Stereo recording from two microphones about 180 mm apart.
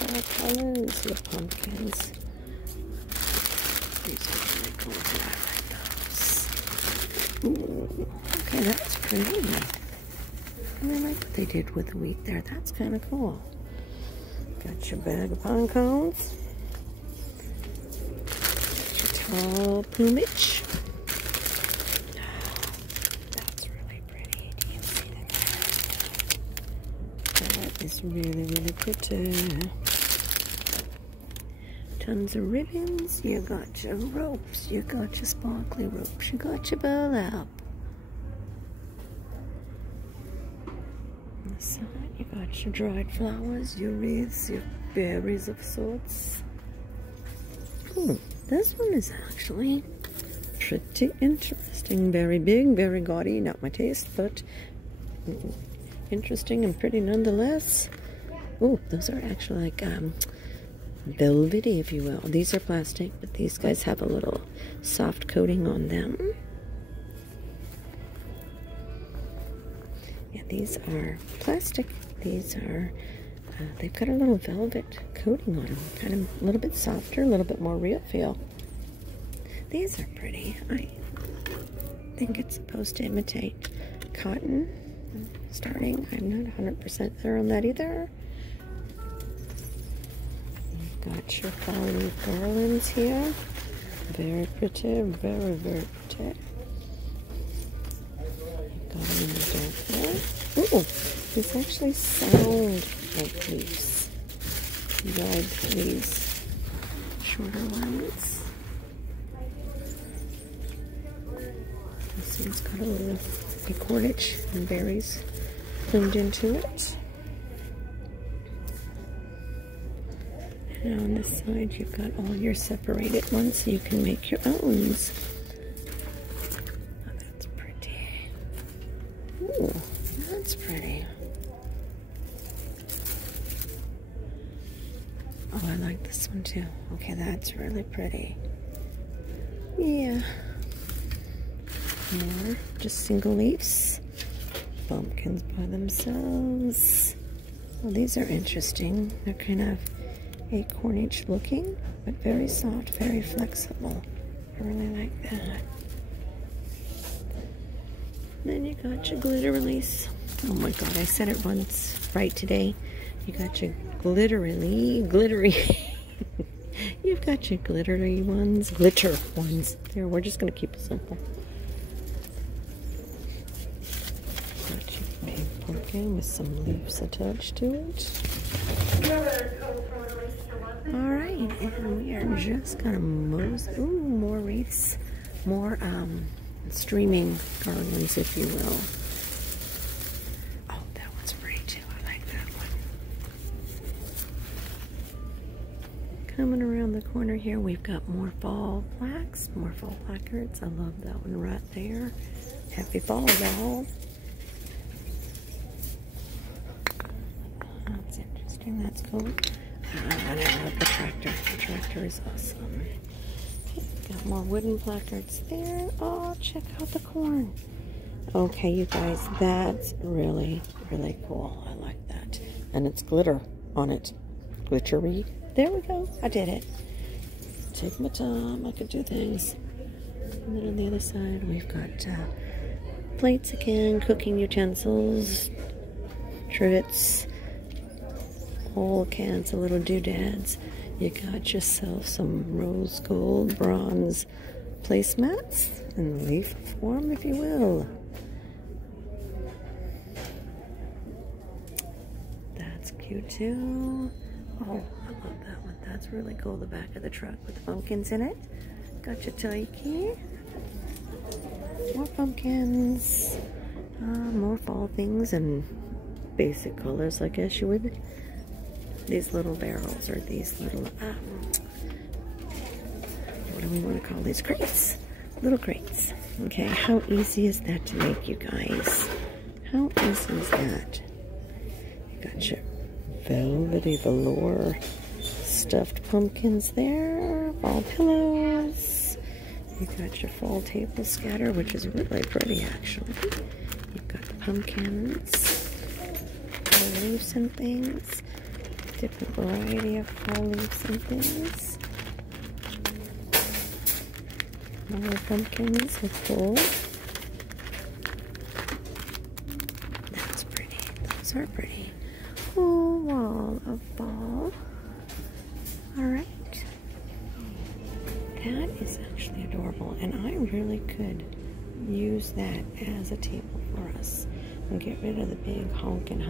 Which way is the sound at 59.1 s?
15° left (ahead or behind).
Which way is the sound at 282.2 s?
15° left (ahead or behind).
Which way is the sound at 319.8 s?
10° left (ahead or behind).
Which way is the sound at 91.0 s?
15° left (ahead or behind).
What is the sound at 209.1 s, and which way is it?
Speech, 10° left (ahead or behind).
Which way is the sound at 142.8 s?
20° left (ahead or behind).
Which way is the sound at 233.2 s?
10° left (ahead or behind).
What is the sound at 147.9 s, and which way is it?
Speech, 20° left (ahead or behind).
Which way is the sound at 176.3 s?
15° left (ahead or behind).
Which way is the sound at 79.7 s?
10° left (ahead or behind).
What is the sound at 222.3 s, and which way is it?
A woman's voice, 20° left (ahead or behind).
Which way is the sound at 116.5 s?
15° left (ahead or behind).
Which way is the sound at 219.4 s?
15° left (ahead or behind).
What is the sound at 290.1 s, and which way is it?
Speech, 10° left (ahead or behind).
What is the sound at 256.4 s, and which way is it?
Speech, 5° left (ahead or behind).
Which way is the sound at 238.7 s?
10° left (ahead or behind).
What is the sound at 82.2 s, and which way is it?
Speech, 15° left (ahead or behind).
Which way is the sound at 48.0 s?
10° left (ahead or behind).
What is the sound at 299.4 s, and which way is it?
Speech, 10° left (ahead or behind).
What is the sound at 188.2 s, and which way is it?
Speech, 30° left (ahead or behind).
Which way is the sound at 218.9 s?
15° right (ahead or behind).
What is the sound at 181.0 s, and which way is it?
A woman's voice, 10° left (ahead or behind).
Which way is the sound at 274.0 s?
15° left (ahead or behind).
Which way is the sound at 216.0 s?
10° left (ahead or behind).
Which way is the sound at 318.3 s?
5° left (ahead or behind).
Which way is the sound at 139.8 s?
20° left (ahead or behind).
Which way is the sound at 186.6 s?
20° left (ahead or behind).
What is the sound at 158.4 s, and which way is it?
Speech, 5° left (ahead or behind).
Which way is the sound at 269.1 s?
5° left (ahead or behind).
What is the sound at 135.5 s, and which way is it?
Whispering, 20° left (ahead or behind).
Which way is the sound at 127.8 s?
15° left (ahead or behind).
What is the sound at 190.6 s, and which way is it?
Whispering, 20° left (ahead or behind).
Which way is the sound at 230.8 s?
35° left (ahead or behind).